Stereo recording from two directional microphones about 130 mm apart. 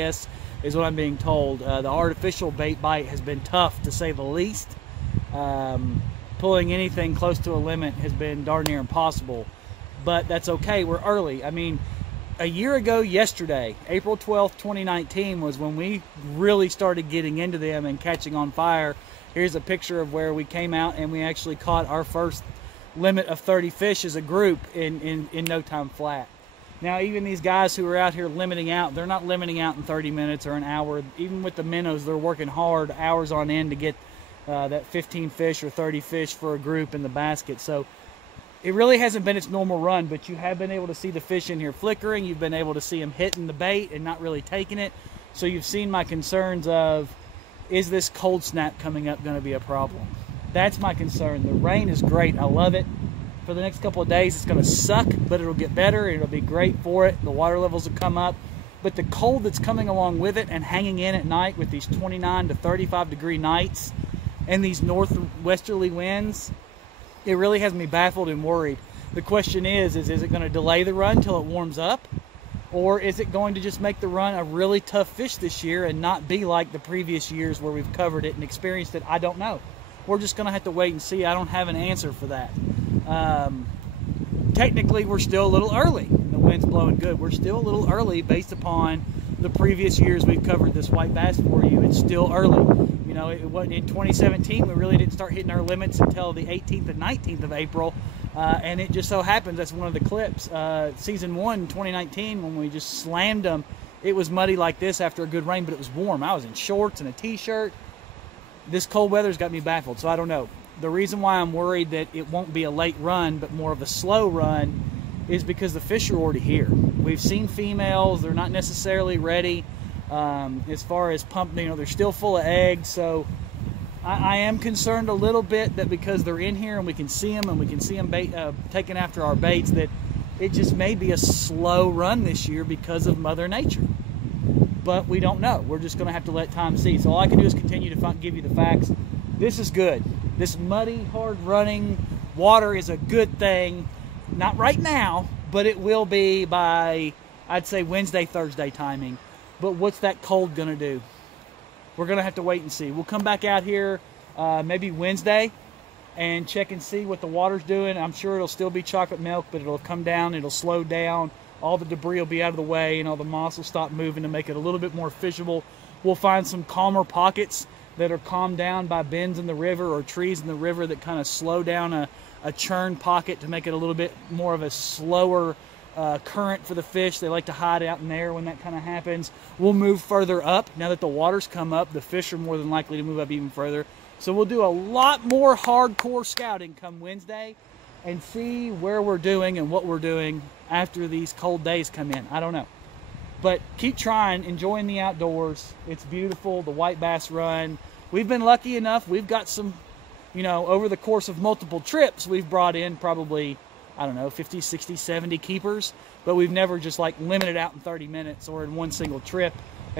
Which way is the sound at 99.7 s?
10° right (ahead or behind).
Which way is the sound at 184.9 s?
10° right (ahead or behind).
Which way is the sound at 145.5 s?
Centre (ahead or behind).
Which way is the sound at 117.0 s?
10° right (ahead or behind).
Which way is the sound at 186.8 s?
5° right (ahead or behind).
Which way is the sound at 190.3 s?
15° right (ahead or behind).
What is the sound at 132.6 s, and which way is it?
Speech, 20° right (ahead or behind).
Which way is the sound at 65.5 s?
Centre (ahead or behind).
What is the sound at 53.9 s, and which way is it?
Speech, 5° right (ahead or behind).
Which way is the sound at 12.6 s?
5° right (ahead or behind).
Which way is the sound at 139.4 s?
5° right (ahead or behind).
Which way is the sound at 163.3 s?
5° right (ahead or behind).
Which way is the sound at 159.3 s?
20° right (ahead or behind).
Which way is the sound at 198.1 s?
Centre (ahead or behind).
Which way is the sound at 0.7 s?
10° right (ahead or behind).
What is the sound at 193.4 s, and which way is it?
Speech, 10° right (ahead or behind).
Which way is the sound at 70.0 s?
15° right (ahead or behind).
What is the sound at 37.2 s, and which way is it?
Speech, 10° right (ahead or behind).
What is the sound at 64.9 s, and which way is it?
Speech, 20° right (ahead or behind).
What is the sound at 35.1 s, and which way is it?
Speech, 10° right (ahead or behind).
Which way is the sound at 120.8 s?
15° right (ahead or behind).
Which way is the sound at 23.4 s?
10° right (ahead or behind).